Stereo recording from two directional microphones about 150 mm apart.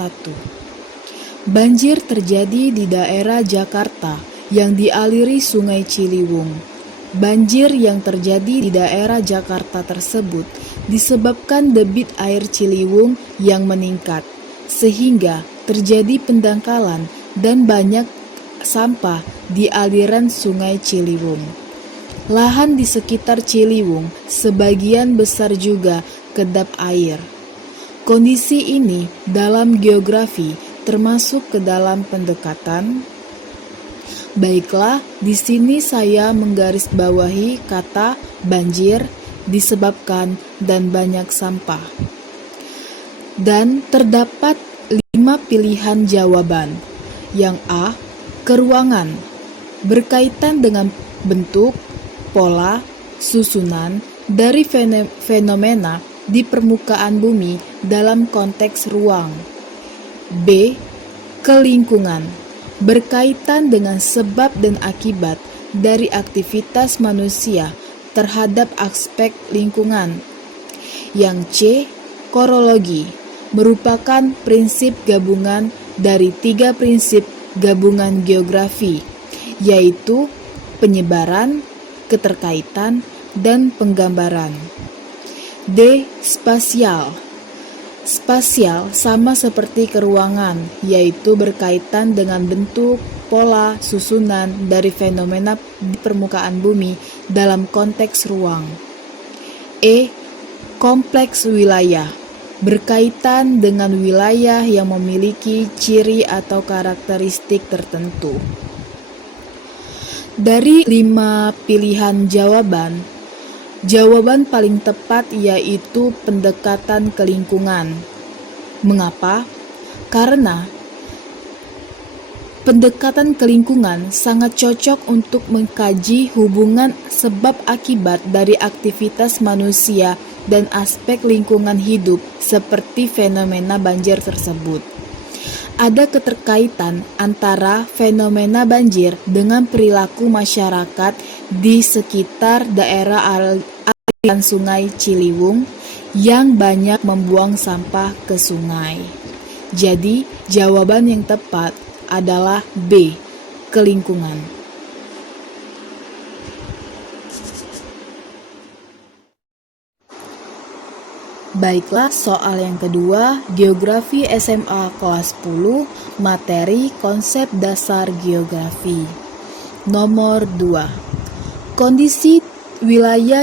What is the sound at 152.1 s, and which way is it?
Speech, 65° right (ahead or behind).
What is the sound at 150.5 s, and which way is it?
Speech, 60° right (ahead or behind).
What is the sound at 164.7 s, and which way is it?
Speech, 60° right (ahead or behind).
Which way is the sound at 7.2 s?
55° right (ahead or behind).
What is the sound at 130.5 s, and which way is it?
Speech, 70° right (ahead or behind).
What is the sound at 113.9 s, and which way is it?
A woman's voice, 55° right (ahead or behind).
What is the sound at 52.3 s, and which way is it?
Speech, 60° right (ahead or behind).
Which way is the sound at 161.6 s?
55° right (ahead or behind).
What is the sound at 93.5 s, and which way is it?
A woman's voice, 65° right (ahead or behind).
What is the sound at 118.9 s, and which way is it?
Speech, 70° right (ahead or behind).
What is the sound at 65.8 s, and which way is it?
Speech, 55° right (ahead or behind).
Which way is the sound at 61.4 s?
60° right (ahead or behind).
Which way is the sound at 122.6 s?
70° right (ahead or behind).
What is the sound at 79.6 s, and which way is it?
Speech, 60° right (ahead or behind).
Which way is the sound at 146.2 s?
70° right (ahead or behind).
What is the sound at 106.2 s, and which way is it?
A woman's voice, 60° right (ahead or behind).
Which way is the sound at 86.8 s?
65° right (ahead or behind).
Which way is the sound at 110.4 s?
60° right (ahead or behind).